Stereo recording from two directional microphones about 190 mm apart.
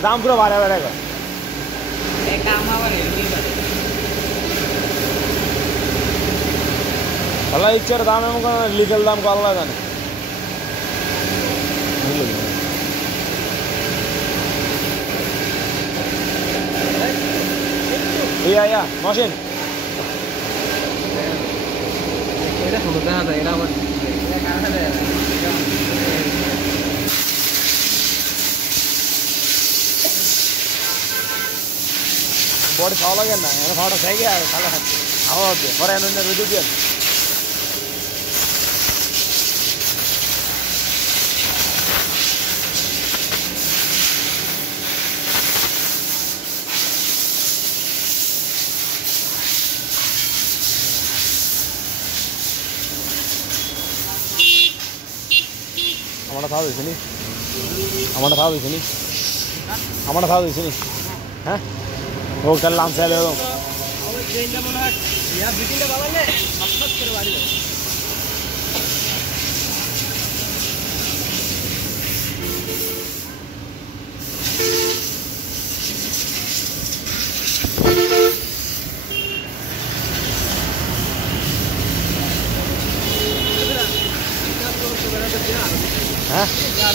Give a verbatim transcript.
दाम पुरा वाऱ्या वाऱ्या कर ते कामावर हेल्दी करे अला इच्छर दाम है मुका लीगल दाम काला जाने iya ya machine এটা শুনতে না এটা আমার এটা কারণে দেয় বড় খাওয়া লাগে না এর খাওয়াটা খাই গিয়ে খাওয়া খাচ্ছে খাওয়া হবে পরে এনে এনে রুটি দিয়ে हमारा था वैसे नहीं हमारा था वैसे नहीं हमारा था वैसे नहीं हैं वो कल लाम से ले लो और ट्रेन का बोला यार बिटिंग का बाबा ने मस्त करवा दी हाँ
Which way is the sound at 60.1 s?
20° left (ahead or behind).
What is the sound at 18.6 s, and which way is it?
Speech, 25° left (ahead or behind).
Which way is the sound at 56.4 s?
30° left (ahead or behind).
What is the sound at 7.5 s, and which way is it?
Speech, 25° left (ahead or behind).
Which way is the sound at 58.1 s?
20° left (ahead or behind).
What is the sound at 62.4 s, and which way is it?
Speech, 20° left (ahead or behind).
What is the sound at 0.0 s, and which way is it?
Speech, 15° left (ahead or behind).